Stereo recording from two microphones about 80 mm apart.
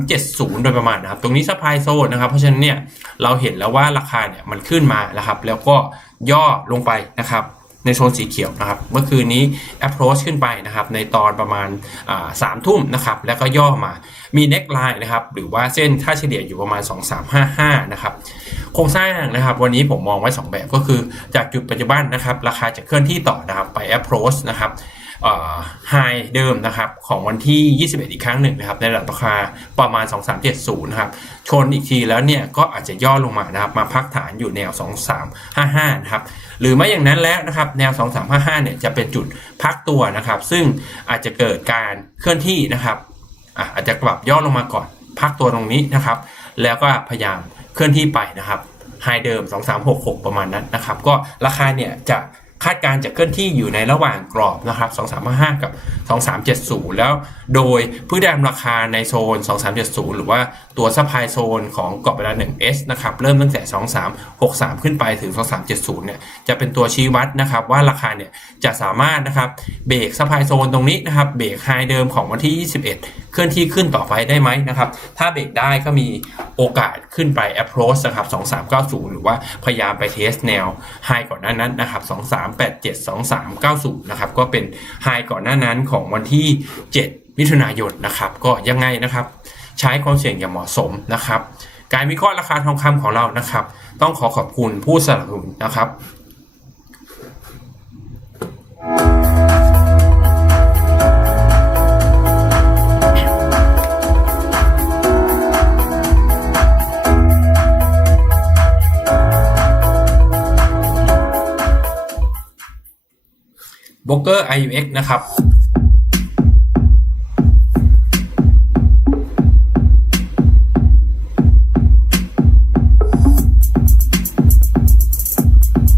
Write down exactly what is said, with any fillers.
เจ็ดสิบโดยประมาณนะครับตรงนี้ซัพพลายโซนนะครับเพราะฉะนั้นเนี่ยเราเห็นแล้วว่าราคาเนี่ยมันขึ้นมานะครับแล้วก็ย่อลงไปนะครับในโซนสีเขียวนะครับเมื่อคืนนี้ approach ขึ้นไปนะครับในตอนประมาณสามทุ่มนะครับแล้วก็ย่อมามี neck line นะครับหรือว่าเส้นค่าเฉลี่ยอยู่ประมาณสองสามห้าห้านะครับโครงสร้างนะครับวันนี้ผมมองไว้สองแบบก็คือจากจุดปัจจุบันนะครับราคาจะเคลื่อนที่ต่อนะครับไป approach นะครับไฮเดิมนะครับของวันที่ยี่สิบเอ็ดอีกครั้งหนึ่งนะครับในระดับราคาประมาณสองสามเจ็ดศูนย์นะครับชนอีกทีแล้วเนี่ยก็อาจจะย่อลงมานะครับมาพักฐานอยู่แนวสองสามห้าห้านะครับหรือไม่อย่างนั้นแล้วนะครับแนวสองสามห้าห้าเนี่ยจะเป็นจุดพักตัวนะครับซึ่งอาจจะเกิดการเคลื่อนที่นะครับอาจจะปรับย่อลงมาก่อนพักตัวตรงนี้นะครับแล้วก็พยายามเคลื่อนที่ไปนะครับไฮเดิมสองสามหกหกประมาณนั้นนะครับก็ราคาเนี่ยจะคาดการจะเคลื่อนที่อยู่ในระหว่างกรอบนะครับสองสามห้าห้ากับสองสามเจ็ดศูนย์แล้วโดยพื้นแดนราคาในโซนสองสามเจ็ดศูนย์หรือว่าตัวซัพพลายโซนของกรอบเวลา หนึ่ง เอส นะครับเริ่มตั้งแต่สองสามหกสามขึ้นไปถึงสองสามเจ็ดศูนย์เนี่ยจะเป็นตัวชี้วัดนะครับว่าราคาเนี่ยจะสามารถนะครับเบรกซัพพลายโซนตรงนี้นะครับเบรกไฮเดิมของวันที่ยี่สิบเอ็ดเคลื่อนที่ขึ้นต่อไปได้ไหมนะครับถ้าเบรกได้ก็มีโอกาสขึ้นไป approach นะครับสองสามเก้าศูนย์หรือว่าพยายามไปเทสแนวไฮก่อนหน้านั้นนะครับสองสามแปดเจ็ด สองสามเก้าศูนย์นะครับก็เป็นไฮก่อนหน้านั้นของวันที่เจ็ดมิถุนายนนะครับก็ยังไงนะครับใช้ความเสี่ยงอย่างเหมาะสมนะครับการวิเคราะห์ราคาทองคำของเรานะครับต้องขอขอบคุณผู้สนับสนุนนะครับโบรกเกอร์ ไอ ยู เอ็กซ์ นะครับ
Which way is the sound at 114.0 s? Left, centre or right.
Centre.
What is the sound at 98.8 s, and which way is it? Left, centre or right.
Music, right.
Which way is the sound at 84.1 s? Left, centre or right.
Centre.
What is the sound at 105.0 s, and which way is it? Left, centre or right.
Music, right.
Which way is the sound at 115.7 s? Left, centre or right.
Right.